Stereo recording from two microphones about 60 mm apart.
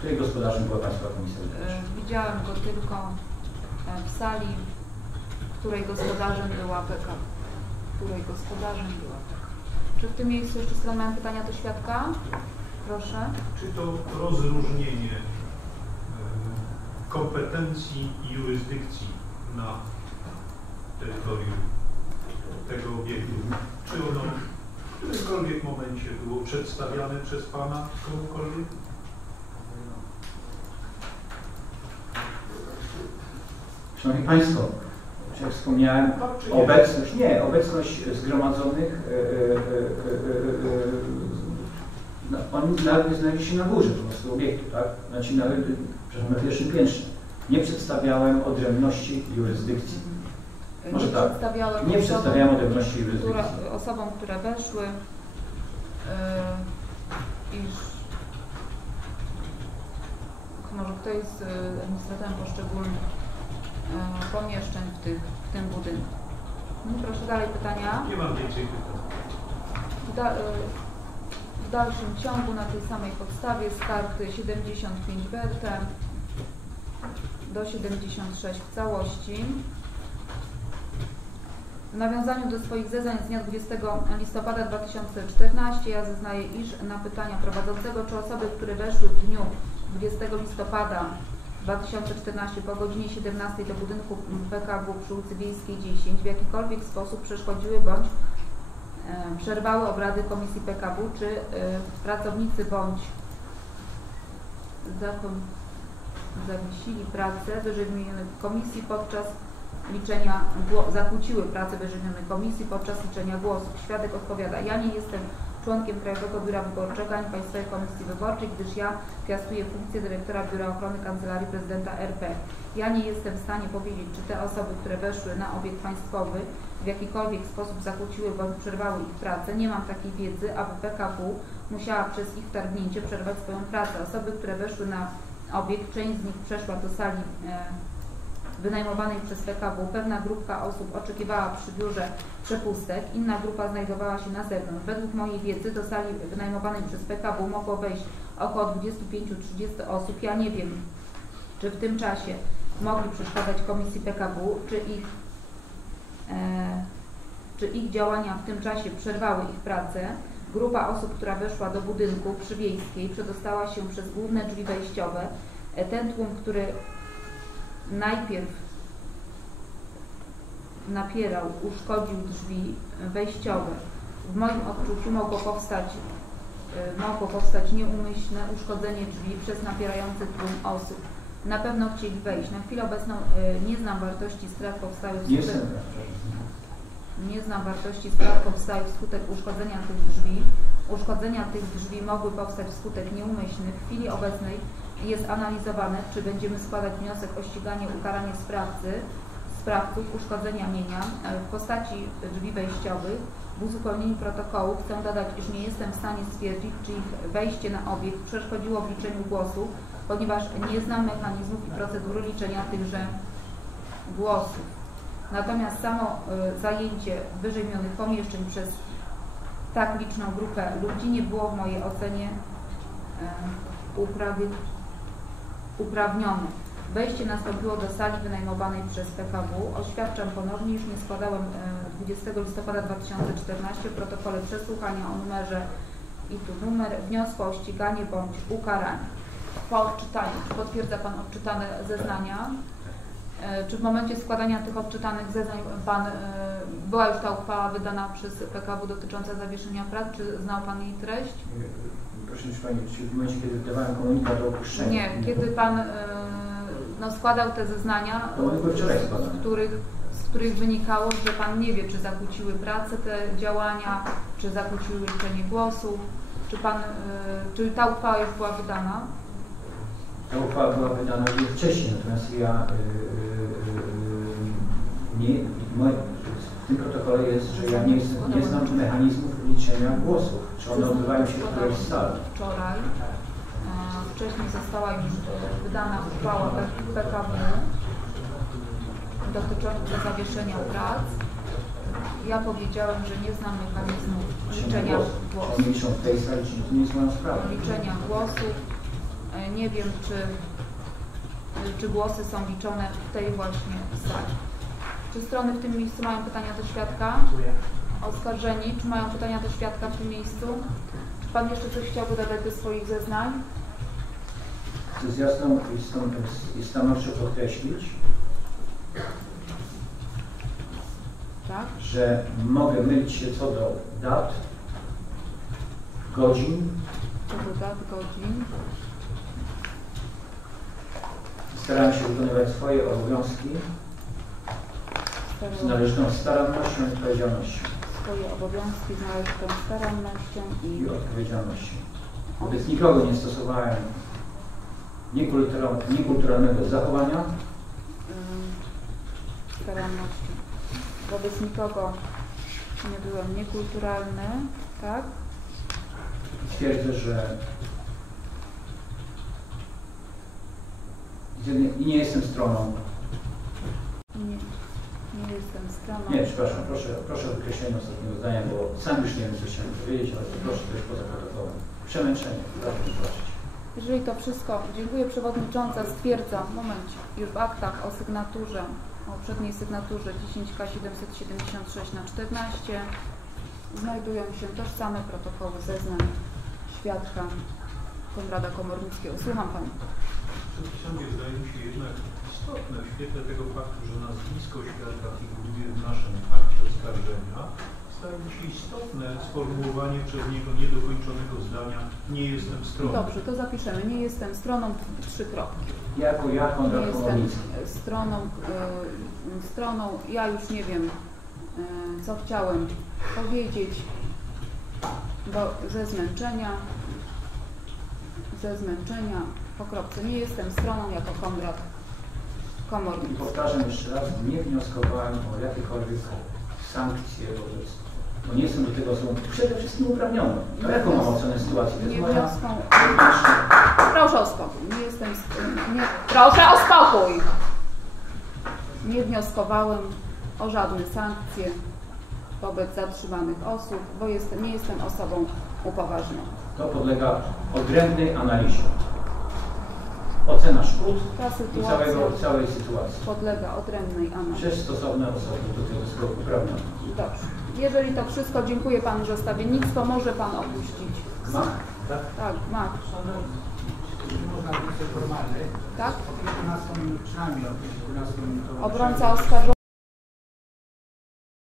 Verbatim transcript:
Której gospodarzem była Państwa komisja? Widziałem go tylko w sali, której gospodarzem była P K. Której gospodarzem była P K. Czy w tym miejscu jeszcze stron mają pytania do świadka? Proszę. Czy to rozróżnienie kompetencji i jurysdykcji na terytorium tego obiektu, czy ono w którymkolwiek momencie było przedstawiane przez Pana komukolwiek? Szanowni Państwo, jak wspomniałem, obecność, nie, obecność zgromadzonych, e, e, e, e, e, oni nawet nie znaleźli się na górze po prostu obiektu, tak? Znaczy na, na pierwszym piętrze. Nie przedstawiałem odrębności jurysdykcji. Może nie tak. Przedstawiałem nie przedstawiałem odrębności jurysdykcji. Które, osobom, które weszły, yy, iż może ktoś z administratorem poszczególnych yy, pomieszczeń w, tych, w tym budynku. No, proszę dalej pytania. Nie mam więcej pytań. W, da, yy, w dalszym ciągu na tej samej podstawie z karty siedemdziesiąt pięć B R T do siedemdziesiąt sześć w całości. W nawiązaniu do swoich zeznań z dnia dwudziestego listopada dwa tysiące czternastego ja zeznaję, iż na pytania prowadzącego, czy osoby, które weszły w dniu dwudziestego listopada dwa tysiące czternastego po godzinie siedemnastej do budynku P K W przy ulicy Wiejskiej dziesięć w jakikolwiek sposób przeszkodziły bądź e, przerwały obrady komisji P K W, czy e, pracownicy bądź zawiesili pracę wyżej wymienionych komisji podczas liczenia, zakłóciły pracę wyżynionej komisji podczas liczenia głosów. Świadek odpowiada: ja nie jestem członkiem Krajowego Biura Wyborczego ani Państwowej Komisji Wyborczej, gdyż ja piastuję funkcję dyrektora Biura Ochrony Kancelarii Prezydenta R P. Ja nie jestem w stanie powiedzieć, czy te osoby, które weszły na obiekt państwowy, w jakikolwiek sposób zakłóciły bądź przerwały ich pracę. Nie mam takiej wiedzy, aby P K W musiała przez ich wtargnięcie przerwać swoją pracę. Osoby, które weszły na obiekt, część z nich przeszła do sali e, wynajmowanej przez P K W. Pewna grupka osób oczekiwała przy biurze przepustek, inna grupa znajdowała się na zewnątrz. Według mojej wiedzy do sali wynajmowanej przez P K W mogło wejść około dwadzieścia pięć do trzydziestu osób. Ja nie wiem, czy w tym czasie mogli przeszkadzać komisji P K W, czy ich, e, czy ich działania w tym czasie przerwały ich pracę. Grupa osób, która weszła do budynku przy Wiejskiej, przedostała się przez główne drzwi wejściowe. Ten tłum, który najpierw napierał, uszkodził drzwi wejściowe. W moim odczuciu mogło powstać, mogło powstać nieumyślne uszkodzenie drzwi przez napierający tłum osób. Na pewno chcieli wejść. Na chwilę obecną nie znam wartości strat powstałych wskutek, nie znam wartości strat powstałych wskutek uszkodzenia tych drzwi. Uszkodzenia tych drzwi mogły powstać wskutek nieumyślnych. W chwili obecnej jest analizowane, czy będziemy składać wniosek o ściganie, ukaranie sprawcy, sprawców uszkodzenia mienia w postaci drzwi wejściowych. W uzupełnieniu protokołu chcę dodać, iż nie jestem w stanie stwierdzić, czy ich wejście na obiekt przeszkodziło w liczeniu głosów, ponieważ nie znam mechanizmów i procedury liczenia tychże głosów. Natomiast samo y, zajęcie wyżej wymienionych pomieszczeń przez tak liczną grupę ludzi nie było w mojej ocenie y, uprawy, uprawnione. Wejście nastąpiło do sali wynajmowanej przez P K W. Oświadczam ponownie, już nie składałem y, dwudziestego listopada dwa tysiące czternastego w protokole przesłuchania o numerze i tu numer wniosku o ściganie bądź ukaranie. Po odczytaniu, czy potwierdza Pan odczytane zeznania? Czy w momencie składania tych odczytanych zeznań Pan, była już ta uchwała wydana przez P K W dotycząca zawieszenia prac? Czy znał Pan jej treść? Proszę Pani, czy w momencie, kiedy wydawałem komunikat o opuszczeniu? Nie, kiedy Pan no, składał te zeznania, z których, z których wynikało, że Pan nie wie, czy zakłóciły pracę te działania, czy zakłóciły liczenie głosów, czy Pan, czy ta uchwała już była wydana? Ta uchwała była wydana już wcześniej, natomiast ja yy, yy, nie, moje, w tym protokole jest, że ja nie, nie znam mechanizmów liczenia głosów, czy one odbywają się w którejś sali. Wczoraj, e, wcześniej została już wydana uchwała P K W dotycząca zawieszenia prac. Ja powiedziałem, że nie znam mechanizmu liczenia głosów. Oni liczą w tej sali, czy to nie jest moja sprawa? Liczenia głosów. Nie wiem, czy, czy głosy są liczone w tej właśnie sali. Czy strony w tym miejscu mają pytania do świadka? Oskarżeni, czy mają pytania do świadka w tym miejscu? Czy Pan jeszcze coś chciałby dodać do swoich zeznań? Chcę z jasną i stanowczo podkreślić, tak? Że mogę mylić się co do dat, godzin, co do dat, godzin. Starałem się wykonywać swoje obowiązki z należytą starannością i odpowiedzialnością. Swoje obowiązki z należytą starannością i, i odpowiedzialnością. Wobec nikogo nie stosowałem niekulturalnego zachowania. Starannością. Wobec nikogo nie byłem niekulturalny, tak? Twierdzę, że i nie jestem stroną. Nie, nie jestem stroną. Nie, przepraszam, proszę, proszę o wykreślenie ostatniego zdania, bo sam już nie wiem, co chciałem powiedzieć, ale proszę też poza protokołem. Przemęczenie, proszę. Jeżeli to wszystko, dziękuję, przewodnicząca stwierdza, momencie, już w aktach o sygnaturze, o przedniej sygnaturze dziesięć K siedemset siedemdziesiąt sześć na czternaście znajdują się tożsame protokoły zeznań świadka Konrada Komornickiego. Słucham Pani. Sądzie zdaje mi się jednak istotne w świetle tego faktu, że nazwisko świadka figuruje w naszym akcie oskarżenia, staje mi się istotne sformułowanie przez niego niedokończonego zdania nie jestem stroną. Dobrze, to zapiszemy. Nie jestem stroną, trzy kropki. Jako ja, Konrad Komornicki. Nie jestem stroną, y, stroną, ja już nie wiem, y, co chciałem powiedzieć, bo ze zmęczenia, ze zmęczenia po kropce. Nie jestem stroną jako Konrad Komornicki. I powtarzam jeszcze raz, nie wnioskowałem o jakiekolwiek sankcje wobec, bo nie jestem do tego osobą przede wszystkim uprawnioną. To jaką mam ocenę sytuacji? To jest nie moja... Proszę o spokój. Nie jestem... Nie... Proszę o spokój! Nie wnioskowałem o żadne sankcje wobec zatrzymanych osób, bo jestem, nie jestem osobą upoważnioną. To podlega odrębnej analizie. Ocena szkód i całego, całej sytuacji. Podlega odrębnej analizie. Przez stosowne osoby do tego wszystko uprawnione. Dobrze. Jeżeli to wszystko, dziękuję Panu za stawiennictwo, może Pan opuścić. Gmach, tak? Tak, gmach. Można wniosek formalny. Tak? Przynajmniej o kilkunastu minut. Obrońca oskarżony.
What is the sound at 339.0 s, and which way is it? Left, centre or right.
A man's voice, left.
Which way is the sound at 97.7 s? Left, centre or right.
Centre.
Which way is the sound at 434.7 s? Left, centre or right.
Centre.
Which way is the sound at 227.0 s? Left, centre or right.
Left.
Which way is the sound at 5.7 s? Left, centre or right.
Left.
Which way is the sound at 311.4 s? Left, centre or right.
Left.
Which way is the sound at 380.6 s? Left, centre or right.
Left.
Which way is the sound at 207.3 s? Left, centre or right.
Left.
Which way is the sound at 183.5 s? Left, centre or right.
Left.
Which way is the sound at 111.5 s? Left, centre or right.
Centre.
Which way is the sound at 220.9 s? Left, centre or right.
Left.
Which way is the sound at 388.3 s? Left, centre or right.
Left.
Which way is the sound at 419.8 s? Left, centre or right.
Left.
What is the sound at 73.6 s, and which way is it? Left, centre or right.
Speech, left.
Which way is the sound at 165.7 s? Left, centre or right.
Left.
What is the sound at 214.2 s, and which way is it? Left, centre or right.
Speech, left.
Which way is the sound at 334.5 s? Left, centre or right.
Left.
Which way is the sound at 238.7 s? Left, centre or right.
Centre.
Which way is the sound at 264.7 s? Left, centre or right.
Left.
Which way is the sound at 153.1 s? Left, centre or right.
Left.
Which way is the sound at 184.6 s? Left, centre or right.
Centre.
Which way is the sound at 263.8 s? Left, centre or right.
Centre.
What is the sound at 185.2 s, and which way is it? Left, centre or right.
A woman's voice, left.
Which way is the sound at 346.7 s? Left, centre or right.
Centre.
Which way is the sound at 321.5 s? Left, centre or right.
Left.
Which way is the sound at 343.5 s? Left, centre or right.
Centre.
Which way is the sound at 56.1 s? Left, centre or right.
Left.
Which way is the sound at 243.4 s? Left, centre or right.
Left.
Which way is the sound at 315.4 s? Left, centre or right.
Centre.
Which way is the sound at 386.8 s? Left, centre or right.
Left.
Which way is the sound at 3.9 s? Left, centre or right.
Left.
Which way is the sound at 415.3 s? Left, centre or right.
Left.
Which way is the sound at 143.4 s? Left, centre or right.
Centre.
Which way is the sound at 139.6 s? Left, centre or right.
Centre.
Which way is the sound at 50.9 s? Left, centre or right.
Left.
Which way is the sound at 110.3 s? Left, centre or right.
Centre.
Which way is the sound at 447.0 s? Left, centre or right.
Centre.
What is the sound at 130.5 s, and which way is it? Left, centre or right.
A woman's voice, centre.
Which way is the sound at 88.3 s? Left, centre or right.
Centre.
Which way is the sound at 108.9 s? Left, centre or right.
Centre.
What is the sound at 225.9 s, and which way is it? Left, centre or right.
A woman's voice, left.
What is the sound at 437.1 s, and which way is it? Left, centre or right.
Speech, centre.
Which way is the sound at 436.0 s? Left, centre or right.
Left.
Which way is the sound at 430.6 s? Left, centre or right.
Left.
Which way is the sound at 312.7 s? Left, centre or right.
Left.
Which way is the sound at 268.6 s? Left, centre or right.
Centre.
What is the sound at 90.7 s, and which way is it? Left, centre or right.
Speech, centre.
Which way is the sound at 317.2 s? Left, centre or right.
Centre.